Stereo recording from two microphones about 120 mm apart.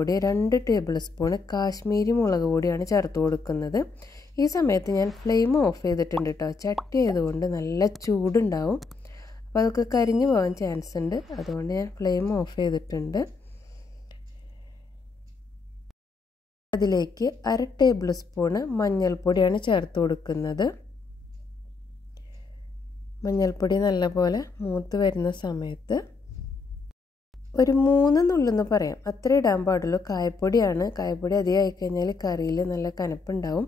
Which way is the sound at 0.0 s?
30° left (ahead or behind).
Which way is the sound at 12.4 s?
40° left (ahead or behind).